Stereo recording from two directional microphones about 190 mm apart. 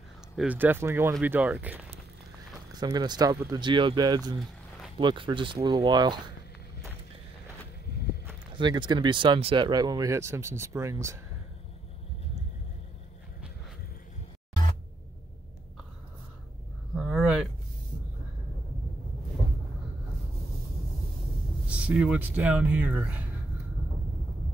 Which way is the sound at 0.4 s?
10° right (ahead or behind).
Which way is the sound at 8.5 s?
25° right (ahead or behind).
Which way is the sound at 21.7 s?
5° right (ahead or behind).